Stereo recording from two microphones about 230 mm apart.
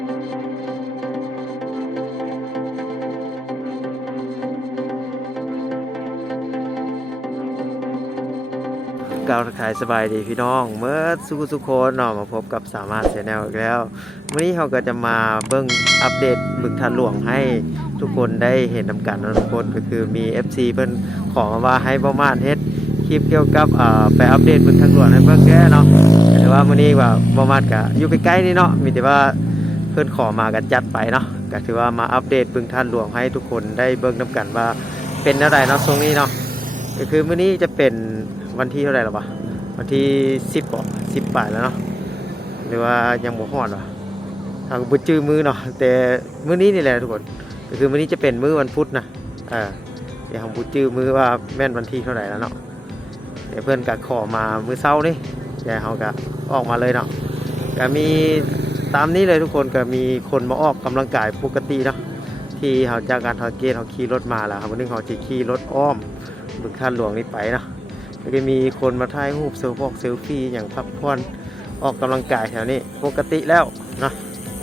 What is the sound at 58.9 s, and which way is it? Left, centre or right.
Speech, centre.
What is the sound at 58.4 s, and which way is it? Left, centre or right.
Vehicle, right.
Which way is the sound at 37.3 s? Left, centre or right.
Centre.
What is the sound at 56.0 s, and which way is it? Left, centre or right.
Speech, centre.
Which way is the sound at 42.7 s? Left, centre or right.
Centre.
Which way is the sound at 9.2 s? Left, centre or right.
Centre.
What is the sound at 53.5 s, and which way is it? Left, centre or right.
Speech, centre.